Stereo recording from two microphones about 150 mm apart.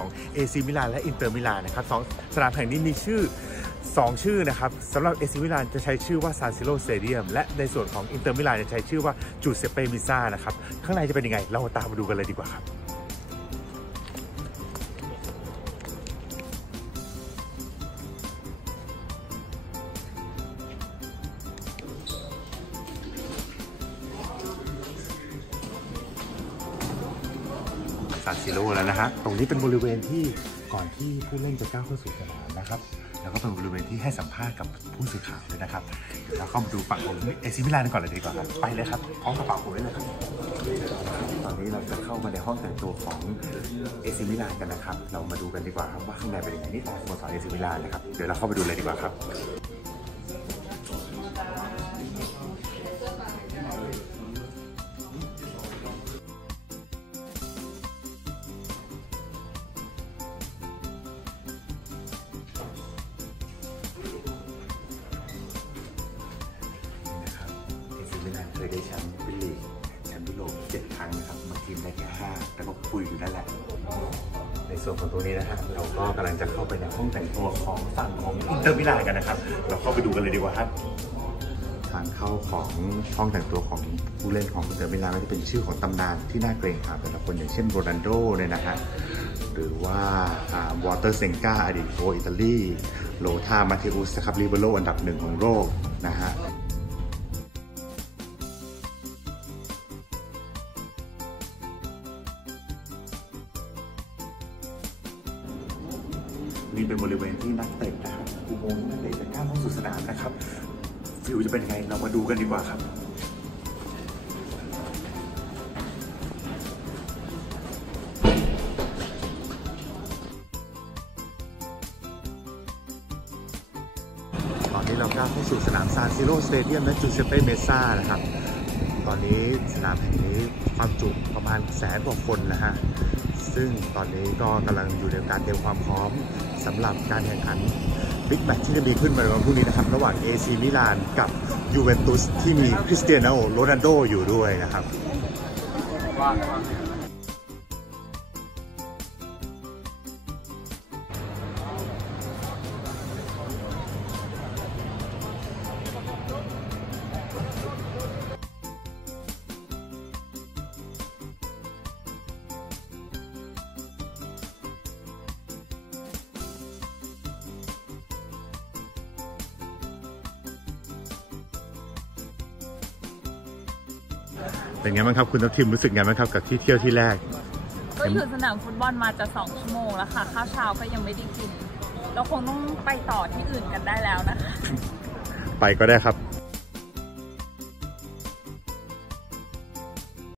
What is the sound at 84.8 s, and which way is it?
Speech, 20° right (ahead or behind).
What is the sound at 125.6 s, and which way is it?
Speech, 20° right (ahead or behind).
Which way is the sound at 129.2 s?
20° right (ahead or behind).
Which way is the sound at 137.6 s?
50° right (ahead or behind).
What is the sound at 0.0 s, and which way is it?
Speech, centre (ahead or behind).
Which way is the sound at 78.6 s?
5° left (ahead or behind).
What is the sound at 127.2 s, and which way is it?
Speech, 20° right (ahead or behind).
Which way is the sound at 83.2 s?
15° right (ahead or behind).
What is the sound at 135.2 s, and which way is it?
Speech, 25° right (ahead or behind).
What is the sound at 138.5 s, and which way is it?
Speech, 20° right (ahead or behind).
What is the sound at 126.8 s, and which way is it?
Speech, 45° right (ahead or behind).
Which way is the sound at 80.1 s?
Centre (ahead or behind).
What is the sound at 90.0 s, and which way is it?
Speech, 20° right (ahead or behind).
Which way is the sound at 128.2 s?
90° right.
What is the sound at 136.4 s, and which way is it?
Speech, 90° right.